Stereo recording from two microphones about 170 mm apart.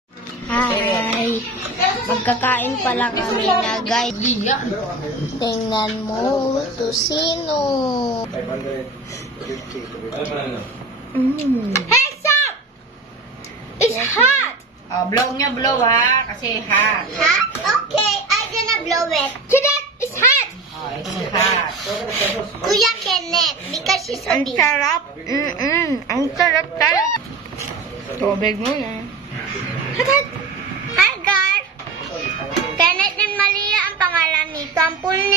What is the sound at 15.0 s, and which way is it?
A woman's voice, 20° left (ahead or behind).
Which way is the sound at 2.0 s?
10° left (ahead or behind).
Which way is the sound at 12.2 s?
15° left (ahead or behind).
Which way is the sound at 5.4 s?
25° left (ahead or behind).